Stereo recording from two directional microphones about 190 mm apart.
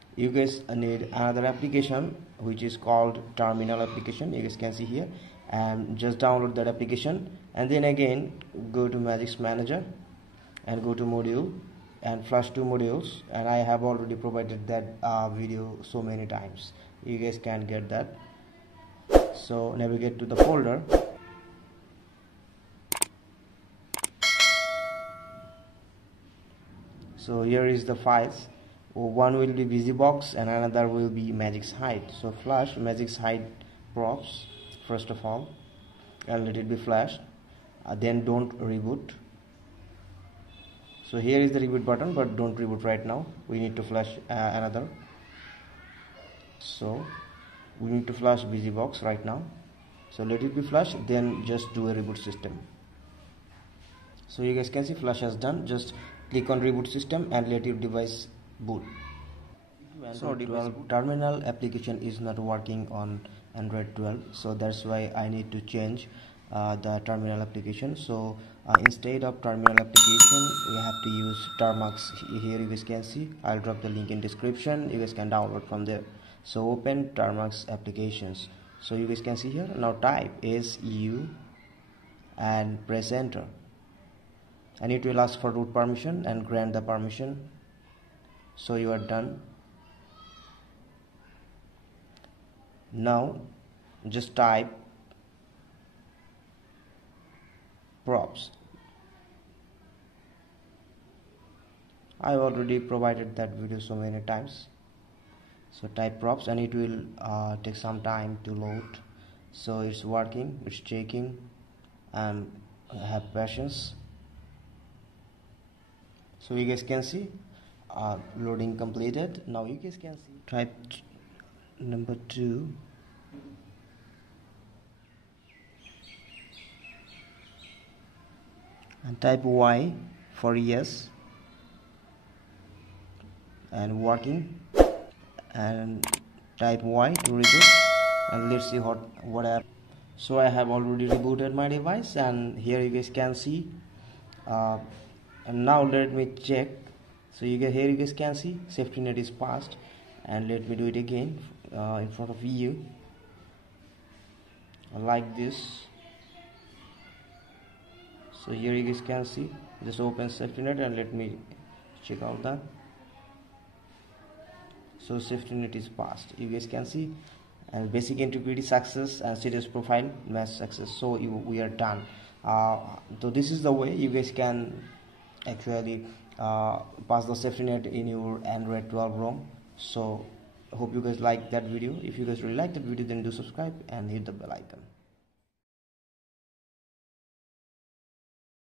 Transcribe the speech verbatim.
you guys need another application which is called terminal application. You guys can see here, and just download that application, and then again go to Magisk Manager and go to module and flash to modules, and I have already provided that uh, video so many times. You guys can get that. So navigate to the folder, so here is the files. One will be BusyBox and another will be Magisk Hide. So flash Magisk Hide props first of all and let it be flashed, uh, then don't reboot. So here is the reboot button, but don't reboot right now. We need to flash uh, another. So we need to flash BusyBox right now. So let it be flashed, then just do a reboot system. So you guys can see flash has done. Just click on reboot system and let your device boot. So device terminal application is not working on Android twelve, so that's why I need to change uh, the terminal application. So uh, instead of terminal application, we have to use Termux. Here you guys can see, I'll drop the link in description. You guys can download from there. So open Termux applications. So you guys can see here, now type S U and press enter, and it will ask for root permission and grant the permission. So you are done. Now just type props. I already provided that video so many times. So type props, and it will uh, take some time to load. So it's working, it's checking, and have patience. So you guys can see uh, loading completed. Now you guys can see type number two. And type Y for yes, and working, and type Y to reboot, and let's see what what I have. So I have already rebooted my device, and here you guys can see uh, and now let me check. So you get here you guys can see safety net is passed, and let me do it again uh, in front of you like this. So here you guys can see, just open safety net and let me check out that. So safety net is passed, you guys can see, and basic integrity success and status profile match success. So you, we are done. Uh, so this is the way you guys can actually uh, pass the safety net in your Android twelve ROM. So hope you guys like that video. If you guys really like that video, then do subscribe and hit the bell icon.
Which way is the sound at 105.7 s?
30° right (ahead or behind).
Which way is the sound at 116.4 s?
25° right (ahead or behind).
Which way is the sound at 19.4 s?
25° right (ahead or behind).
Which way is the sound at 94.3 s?
30° right (ahead or behind).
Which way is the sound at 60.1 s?
20° right (ahead or behind).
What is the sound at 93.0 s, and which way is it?
Speech, 30° right (ahead or behind).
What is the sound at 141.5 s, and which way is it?
Speech, 30° right (ahead or behind).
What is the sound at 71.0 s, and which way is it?
Speech, 25° right (ahead or behind).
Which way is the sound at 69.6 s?
Centre (ahead or behind).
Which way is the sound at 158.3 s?
30° right (ahead or behind).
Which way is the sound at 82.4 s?
30° right (ahead or behind).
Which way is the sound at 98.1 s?
30° right (ahead or behind).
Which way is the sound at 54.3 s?
25° right (ahead or behind).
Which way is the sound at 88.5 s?
25° right (ahead or behind).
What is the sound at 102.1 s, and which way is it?
Speech, 30° right (ahead or behind).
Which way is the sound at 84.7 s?
25° right (ahead or behind).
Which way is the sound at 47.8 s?
25° right (ahead or behind).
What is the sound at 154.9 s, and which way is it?
Speech, 30° right (ahead or behind).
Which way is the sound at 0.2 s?
25° right (ahead or behind).